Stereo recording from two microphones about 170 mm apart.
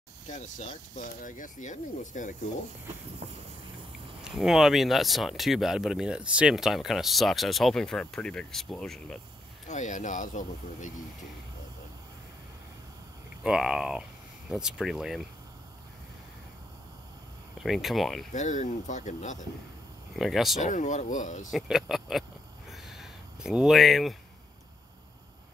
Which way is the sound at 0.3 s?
45° left (ahead or behind).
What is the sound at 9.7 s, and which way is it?
Speech, 45° left (ahead or behind).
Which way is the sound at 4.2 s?
Centre (ahead or behind).